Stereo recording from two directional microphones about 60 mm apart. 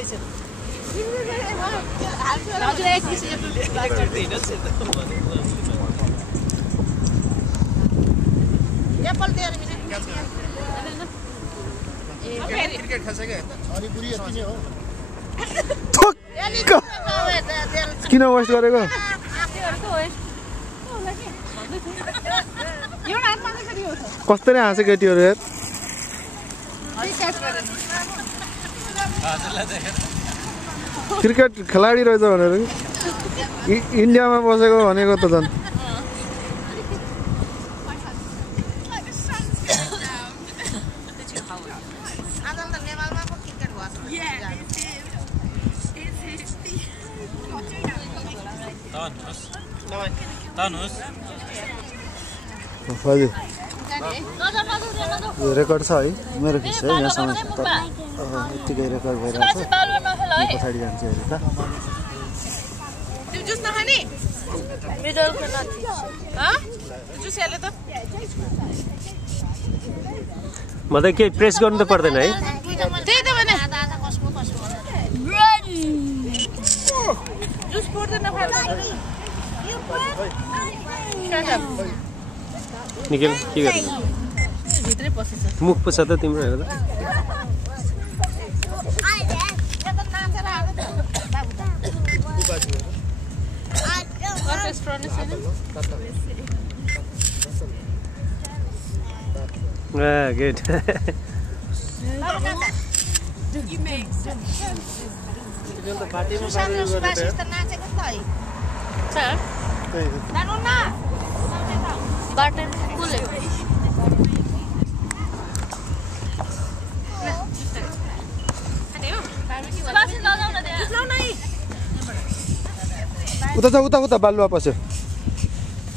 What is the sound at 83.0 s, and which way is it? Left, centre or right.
Speech, centre.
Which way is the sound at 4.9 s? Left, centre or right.
Left.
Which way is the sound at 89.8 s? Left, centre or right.
Right.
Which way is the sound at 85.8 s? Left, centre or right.
Centre.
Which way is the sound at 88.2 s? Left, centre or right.
Right.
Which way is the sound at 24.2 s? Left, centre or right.
Centre.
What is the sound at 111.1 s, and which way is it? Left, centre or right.
Music, right.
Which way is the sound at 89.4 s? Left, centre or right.
Centre.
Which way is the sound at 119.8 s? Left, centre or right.
Centre.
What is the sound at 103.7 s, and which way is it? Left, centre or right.
Speech, right.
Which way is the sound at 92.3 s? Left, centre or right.
Centre.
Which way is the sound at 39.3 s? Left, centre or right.
Centre.